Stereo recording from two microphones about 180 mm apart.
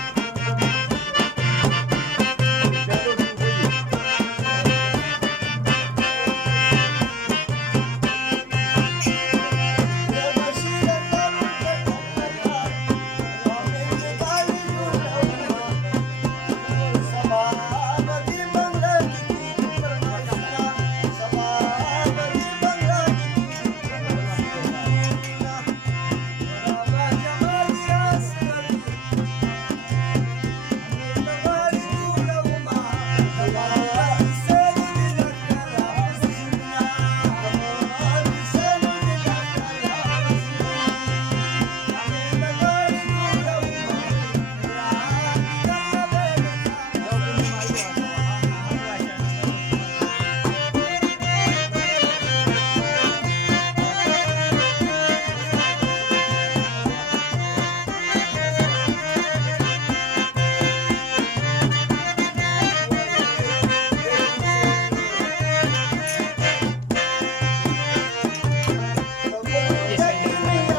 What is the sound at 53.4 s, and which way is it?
Music, 65° left (ahead or behind).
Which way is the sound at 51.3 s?
60° left (ahead or behind).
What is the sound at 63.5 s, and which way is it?
Music, 65° left (ahead or behind).